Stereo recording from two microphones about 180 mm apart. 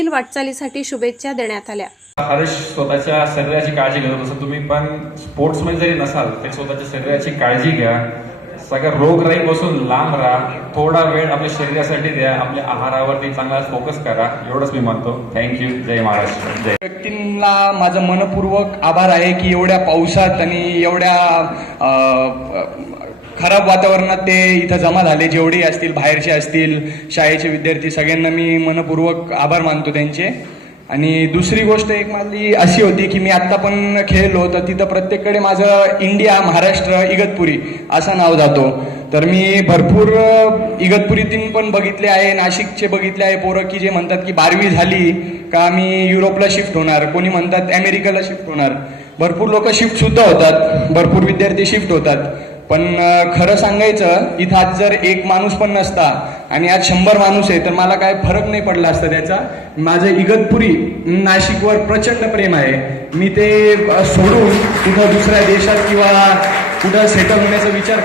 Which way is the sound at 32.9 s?
65° right (ahead or behind).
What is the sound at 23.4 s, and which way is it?
A man's voice, 60° right (ahead or behind).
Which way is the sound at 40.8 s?
65° right (ahead or behind).